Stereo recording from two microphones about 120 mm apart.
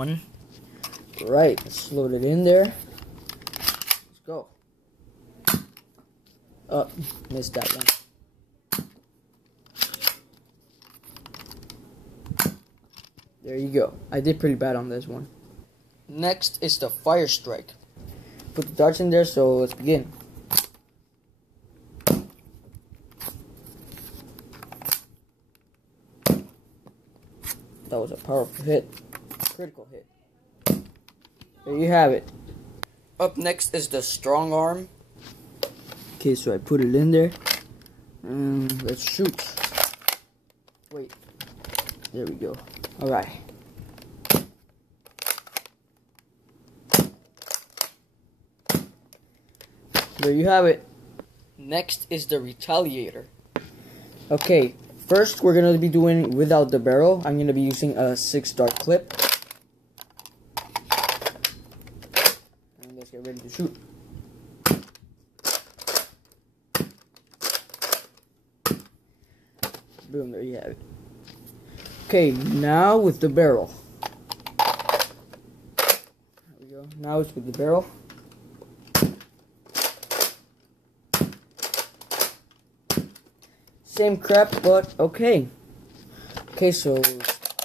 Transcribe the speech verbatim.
One. Right, let's load it in there. Let's go. Oh, missed that one. There you go. I did pretty bad on this one. Next is the Fire Strike. Put the darts in there, so let's begin. That was a powerful hit. Critical hit. There you have it. Up next is the Strong Arm. Okay, so I put it in there. And let's shoot. Wait. There we go. Alright. There you have it. Next is the Retaliator. Okay, first we're going to be doing without the barrel. I'm going to be using a six dart clip. And let's get ready to shoot. Boom, there you have it. Okay, now with the barrel. There we go. Now it's with the barrel. Same crap, but okay. Okay, so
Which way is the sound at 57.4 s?
45° left (ahead or behind).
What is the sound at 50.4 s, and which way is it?
Speech, 15° left (ahead or behind).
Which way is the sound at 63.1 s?
15° left (ahead or behind).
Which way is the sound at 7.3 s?
10° left (ahead or behind).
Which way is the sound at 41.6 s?
10° left (ahead or behind).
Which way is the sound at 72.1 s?
20° left (ahead or behind).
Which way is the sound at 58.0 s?
20° left (ahead or behind).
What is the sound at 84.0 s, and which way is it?
Speech, 40° left (ahead or behind).